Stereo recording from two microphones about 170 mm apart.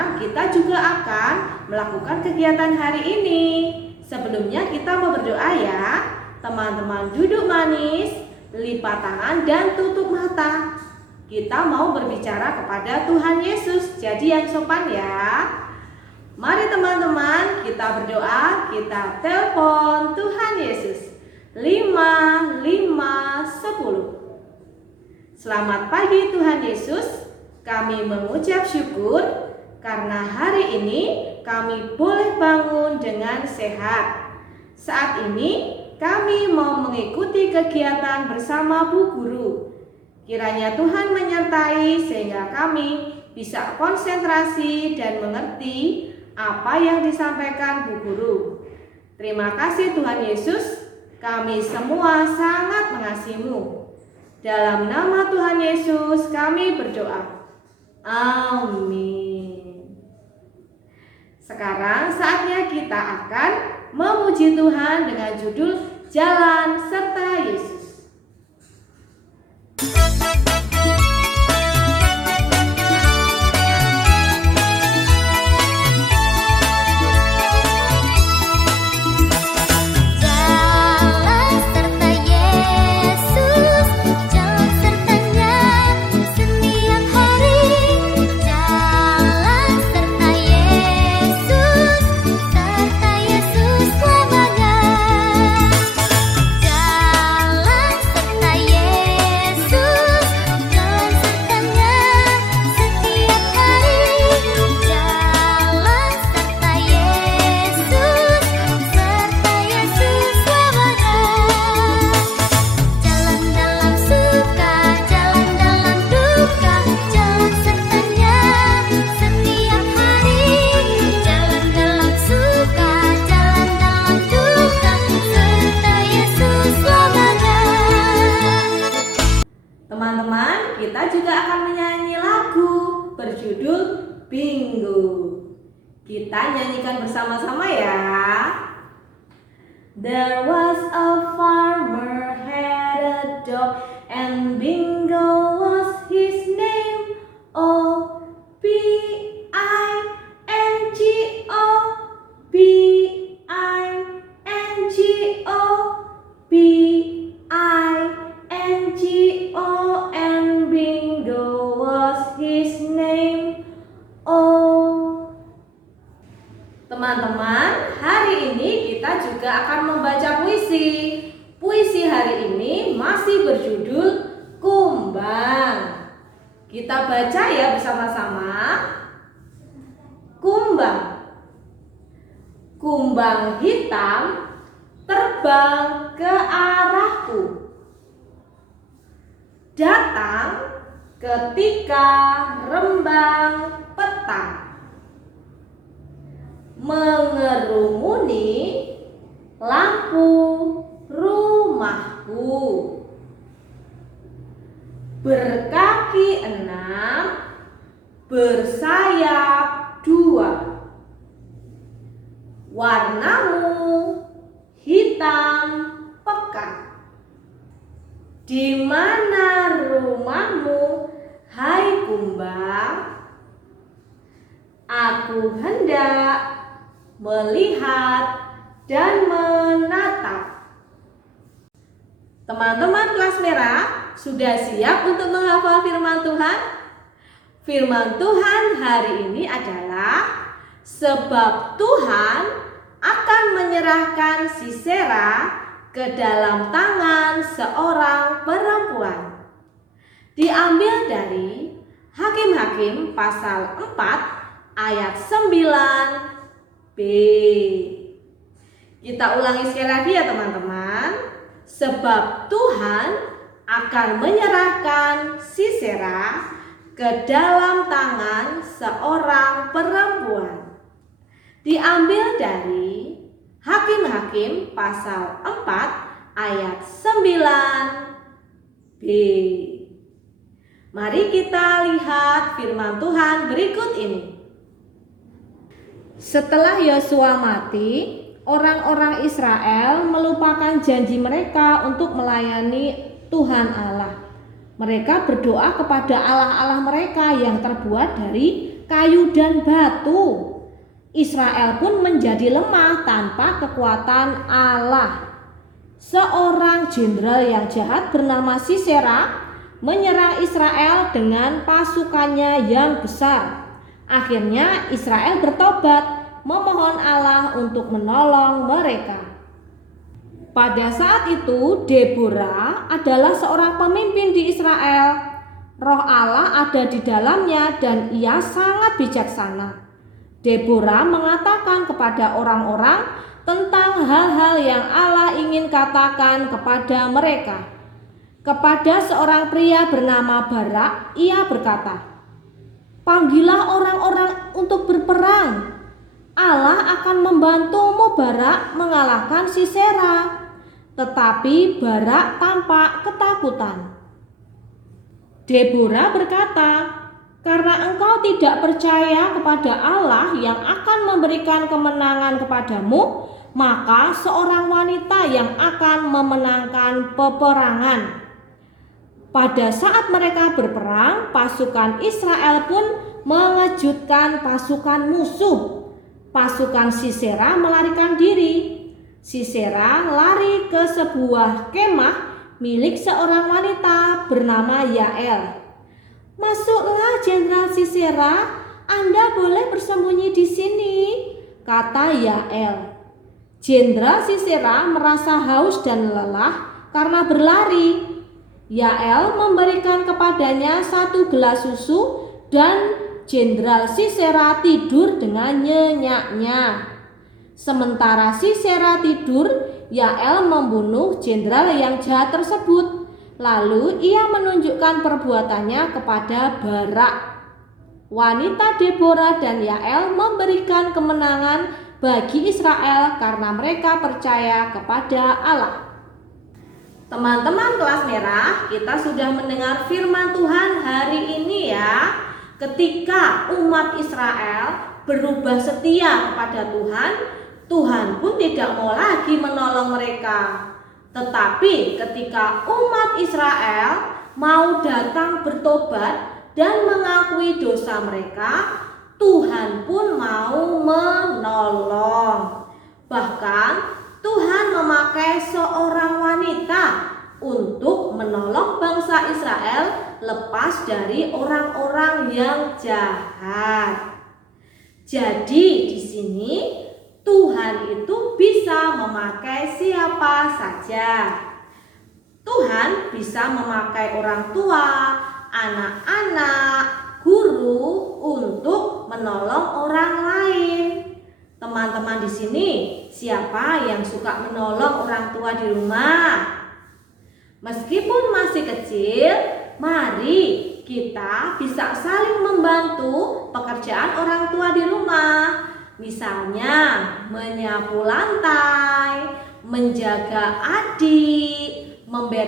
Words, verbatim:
kita juga akan melakukan kegiatan hari ini. Sebelumnya kita mau berdoa ya. Teman-teman duduk manis, lipat tangan dan tutup mata. Kita mau berbicara kepada Tuhan Yesus. Jadi yang sopan ya. Mari teman-teman kita berdoa, kita telepon Tuhan Yesus. lima, lima, sepuluh. Selamat pagi Tuhan Yesus. Kami mengucap syukur karena hari ini kami boleh bangun dengan sehat. Saat ini kami mau mengikuti kegiatan bersama Bu Guru. Kiranya Tuhan menyertai sehingga kami bisa konsentrasi dan mengerti apa yang disampaikan Bu Guru. Terima kasih Tuhan Yesus, kami semua sangat mengasihi-Mu. Dalam nama Tuhan Yesus kami berdoa. Amin. Sekarang saatnya kita akan memuji Tuhan dengan judul Jalan Serta Yesus. Kita juga akan menyanyi lagu berjudul Bingu. Kita nyanyikan bersama-sama ya. There was a farmer had a dog and Bingo was his name. O B I N G O B I N G O B I N G O and Bingo was his name. Oh. Teman-teman, hari ini kita juga akan membaca puisi. Puisi hari ini masih berjudul Kumbang. Kita baca ya bersama-sama. Kumbang. Kumbang hitam terbang ke arahku. Datang ketika rembang petang, mengerumuni lampu rumahku. Berkaki enam, bersayap dua, warnamu hitam pekat. Di mana rumahmu, hai kumbang? Aku hendak melihat dan menatap. Teman-teman kelas merah, sudah siap untuk menghafal firman Tuhan? Firman Tuhan hari ini adalah, sebab Tuhan akan menyerahkan Sisera ke dalam tangan seorang perempuan. Diambil dari Hakim-Hakim pasal empat ayat sembilan b. Kita ulangi sekali lagi ya teman-teman. Sebab Tuhan akan menyerahkan Sisera ke dalam tangan seorang perempuan. Diambil dari Hakim-Hakim pasal empat ayat sembilan b. Mari kita lihat firman Tuhan berikut ini. Setelah Yosua mati, orang-orang Israel melupakan janji mereka untuk melayani Tuhan Allah. Mereka berdoa kepada Allah-Allah mereka yang terbuat dari kayu dan batu. Israel pun menjadi lemah tanpa kekuatan Allah. Seorang jenderal yang jahat bernama Sisera menyerang Israel dengan pasukannya yang besar. Akhirnya Israel bertobat, memohon Allah untuk menolong mereka. Pada saat itu Deborah adalah seorang pemimpin di Israel. Roh Allah ada di dalamnya dan ia sangat bijaksana. Deborah mengatakan kepada orang-orang tentang hal-hal yang Allah ingin katakan kepada mereka. Kepada seorang pria bernama Barak, ia berkata, "Panggillah orang-orang untuk berperang. Allah akan membantumu Barak mengalahkan Sisera." Tetapi Barak tampak ketakutan. Deborah berkata, "Karena engkau tidak percaya kepada Allah yang akan memberikan kemenangan kepadamu, maka seorang wanita yang akan memenangkan peperangan." Pada saat mereka berperang, pasukan Israel pun mengejutkan pasukan musuh. Pasukan Sisera melarikan diri. Sisera lari ke sebuah kemah milik seorang wanita bernama Yael. "Masuklah Jenderal Sisera, Anda boleh bersembunyi di sini," kata Yael. Jenderal Sisera merasa haus dan lelah karena berlari. Yael memberikan kepadanya satu gelas susu dan Jenderal Sisera tidur dengan nyenyaknya. Sementara Sisera tidur, Yael membunuh jenderal yang jahat tersebut. Lalu ia menunjukkan perbuatannya kepada Barak. Wanita Deborah dan Yael memberikan kemenangan bagi Israel karena mereka percaya kepada Allah. Teman-teman kelas merah, kita sudah mendengar firman Tuhan hari ini ya. Ketika umat Israel berubah setia kepada Tuhan, Tuhan pun tidak mau lagi menolong mereka. Tetapi ketika umat Israel mau datang bertobat dan mengakui dosa mereka, Tuhan pun mau menolong. Bahkan Tuhan memakai seorang wanita untuk menolong bangsa Israel lepas dari orang-orang yang jahat. Jadi di sini Tuhan itu bisa memakai siapa saja. Tuhan bisa memakai orang tua, anak-anak, guru untuk menolong orang lain. Teman-teman di sini, siapa yang suka menolong orang tua di rumah? Meskipun masih kecil, mari kita bisa saling membantu pekerjaan orang tua di rumah. Misalnya menyapu lantai, menjaga adik, membereskan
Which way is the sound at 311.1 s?
40° left (ahead or behind).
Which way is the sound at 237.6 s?
5° left (ahead or behind).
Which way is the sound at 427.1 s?
5° left (ahead or behind).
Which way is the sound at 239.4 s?
5° left (ahead or behind).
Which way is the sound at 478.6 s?
5° left (ahead or behind).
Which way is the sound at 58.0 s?
5° left (ahead or behind).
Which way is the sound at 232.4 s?
5° left (ahead or behind).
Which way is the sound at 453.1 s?
5° left (ahead or behind).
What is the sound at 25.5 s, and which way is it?
A woman's voice, 5° left (ahead or behind).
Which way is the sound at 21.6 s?
5° left (ahead or behind).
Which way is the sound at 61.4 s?
5° left (ahead or behind).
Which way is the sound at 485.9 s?
5° left (ahead or behind).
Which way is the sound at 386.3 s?
40° left (ahead or behind).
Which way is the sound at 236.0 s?
5° left (ahead or behind).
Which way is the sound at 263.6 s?
5° left (ahead or behind).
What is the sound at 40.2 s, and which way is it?
A woman's voice, 5° left (ahead or behind).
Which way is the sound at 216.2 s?
5° right (ahead or behind).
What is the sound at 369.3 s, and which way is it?
A woman's voice, 35° left (ahead or behind).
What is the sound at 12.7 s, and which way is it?
A woman's voice, 5° left (ahead or behind).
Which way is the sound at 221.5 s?
5° right (ahead or behind).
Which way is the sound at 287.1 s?
60° left (ahead or behind).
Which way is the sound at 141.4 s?
5° left (ahead or behind).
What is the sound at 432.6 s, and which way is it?
A woman's voice, 5° left (ahead or behind).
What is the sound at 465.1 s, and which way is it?
A woman's voice, 5° left (ahead or behind).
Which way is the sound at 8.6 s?
5° left (ahead or behind).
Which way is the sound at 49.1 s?
5° left (ahead or behind).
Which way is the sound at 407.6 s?
30° left (ahead or behind).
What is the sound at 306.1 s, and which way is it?
A woman's voice, 35° left (ahead or behind).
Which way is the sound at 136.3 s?
15° left (ahead or behind).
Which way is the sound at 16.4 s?
5° left (ahead or behind).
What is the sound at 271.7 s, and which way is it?
A woman's voice, 5° left (ahead or behind).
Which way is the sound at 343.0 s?
30° left (ahead or behind).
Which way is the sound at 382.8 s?
35° left (ahead or behind).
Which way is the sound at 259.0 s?
5° left (ahead or behind).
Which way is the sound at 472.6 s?
5° left (ahead or behind).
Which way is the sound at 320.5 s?
35° left (ahead or behind).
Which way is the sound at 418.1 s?
30° left (ahead or behind).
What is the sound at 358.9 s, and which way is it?
A woman's voice, 35° left (ahead or behind).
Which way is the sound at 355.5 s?
45° left (ahead or behind).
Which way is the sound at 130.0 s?
15° left (ahead or behind).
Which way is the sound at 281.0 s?
5° left (ahead or behind).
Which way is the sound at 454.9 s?
5° left (ahead or behind).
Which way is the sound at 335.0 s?
30° left (ahead or behind).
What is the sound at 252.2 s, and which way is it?
A woman's voice, 5° left (ahead or behind).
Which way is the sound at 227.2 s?
5° right (ahead or behind).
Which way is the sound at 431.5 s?
5° left (ahead or behind).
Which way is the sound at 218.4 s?
10° right (ahead or behind).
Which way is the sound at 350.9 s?
30° left (ahead or behind).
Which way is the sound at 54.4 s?
5° left (ahead or behind).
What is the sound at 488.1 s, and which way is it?
A woman's voice, 10° left (ahead or behind).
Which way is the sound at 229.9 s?
10° right (ahead or behind).